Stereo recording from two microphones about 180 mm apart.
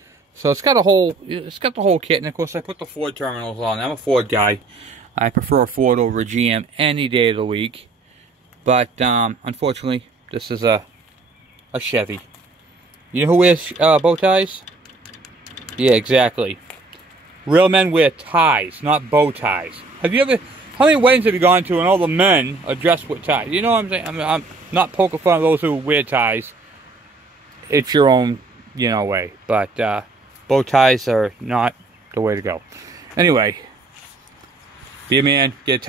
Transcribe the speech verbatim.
So it's got a whole, it's got the whole kit, and of course I put the Ford terminals on. I'm a Ford guy. I prefer a Ford over a G M any day of the week. But um, unfortunately, this is a a Chevy. You know who wears uh, bow ties? Yeah, exactly. Real men wear ties, not bow ties. Have you ever? How many weddings have you gone to and all the men are dressed with ties? You know what I'm saying? I'm, I'm not poking fun of those who wear ties. It's your own, you know, way. But uh, bow ties are not the way to go. Anyway, be a man, get a tie.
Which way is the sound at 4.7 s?
45° right (ahead or behind).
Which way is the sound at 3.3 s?
5° left (ahead or behind).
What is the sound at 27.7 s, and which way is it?
Speech, 20° right (ahead or behind).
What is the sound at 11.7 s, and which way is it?
Speech, 10° right (ahead or behind).